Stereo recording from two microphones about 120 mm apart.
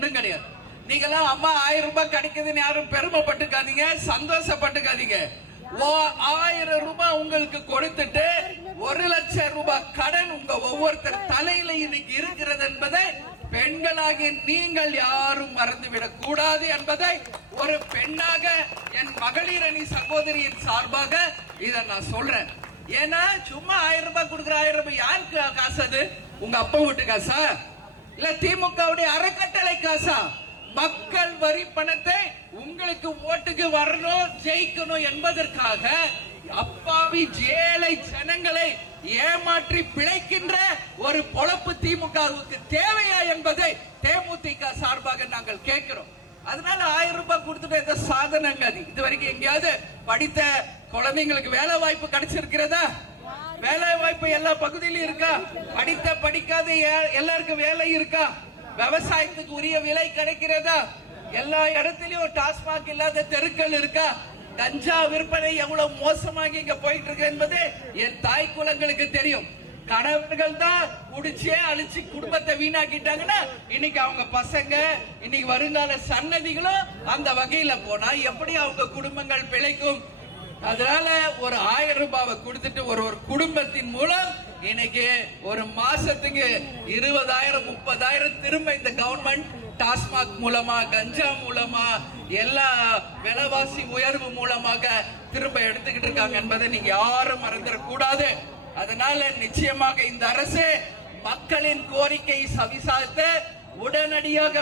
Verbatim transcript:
கிடையாது. நீங்க எல்லாம் அம்மா ஆயிரம் ரூபாய் கிடைக்குதுன்னு யாரும் பெருமைப்பட்டுக்காதீங்க, சந்தோஷப்பட்டுக்காதீங்க. ஆயிரம் ரூபாய் உங்களுக்கு கொடுத்துட்டு ஒரு லட்சம் ரூபாய் கடன் உங்க ஒவ்வொருத்தர் தலையில இன்னைக்கு இருக்கிறது என்பதை பெண்களாகி நீங்கள் யாரும் மறந்துவிடக் கூடாது என்பதை ஒரு பெண்ணாக என் மகளிர் அணி சகோதரியின் சார்பாக இதை நான் சொல்றேன். ஏன்னா சும்மா ஆயிரம் ரூபாய் கொடுக்குற ஆயிரம் ரூபாய் யாருக்கு காசு? அது உங்க அப்பா வீட்டு காசா இல்ல திமுகவுடைய அறக்கட்டளை காசா? மக்கள் வரி பணத்தை உங்களுக்கு ஓட்டுக்கு வரணும், ஜெயிக்கணும் என்பதற்காக அப்பாவி ஏழை ஜனங்களை ஏமாற்றி பிழைக்கின்ற ஒரு பொழப்பு திமுகவுக்கு தேவையா என்பதை தேமுதிக சார்பாக நாங்கள் கேட்கிறோம். அதனால ஆயிரம் ரூபாய் கொடுத்துட்டு எந்த சாதனைங்க அது? இது வரைக்கும் எங்கேயாவது படித்த குழந்தைங்களுக்கு வேலை வாய்ப்பு கிடைச்சிருக்கிறதா? வேலை வாய்ப்பு எல்லா பகுதியிலும் இருக்கா? படித்த படிக்காத எல்லாருக்கும் வேலை இருக்கா? விவசாயத்துக்கு உரிய விலை கிடைக்கிறதா? எல்லா இடத்திலும் டாஸ்மாக் இல்லாத தெருக்கள் இருக்கா? கஞ்சா விற்பனை எவ்வளவு மோசமாக இங்க போயிட்டு இருக்கு என்பது என் தாய் குலங்களுக்கு தெரியும். கணவர்கள் தான் குடிச்சே அழிச்சு குடும்பத்தை வீணாக்கிட்டாங்கன்னா இன்னைக்கு அவங்க பசங்க, இன்னைக்கு வருங்கால சன்னதிகளும் அந்த வகையில போனா எப்படி அவங்க குடும்பங்கள் பிழைக்கும்? அதனால ஒரு ஆயிரம் ரூபாவை கொடுத்துட்டு ஒரு ஒரு குடும்பத்தின் மூலம் இன்னைக்கு ஒரு மாசத்துக்கு இருபதாயிரம் முப்பதாயிரம் திரும்ப இந்த கவர்மெண்ட் டாஸ்மாக் மூலமா, கஞ்சா மூலமா, எல்லா விலைவாசி உயர்வு மூலமாக திரும்ப எடுத்துக்கிட்டு இருக்காங்க என்பதை நீங்க யாரும் மறந்துடக்கூடாது. அதனால நிச்சயமாக இந்த அரசு மக்களின் கோரிக்கை சவிசாரித்து உடனடியாக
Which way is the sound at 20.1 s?
20° right (ahead or behind).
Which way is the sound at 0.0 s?
20° right (ahead or behind).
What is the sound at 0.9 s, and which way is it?
Speech, 20° right (ahead or behind).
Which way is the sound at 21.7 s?
20° right (ahead or behind).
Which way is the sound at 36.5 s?
20° right (ahead or behind).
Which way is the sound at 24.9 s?
20° right (ahead or behind).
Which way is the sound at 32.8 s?
20° right (ahead or behind).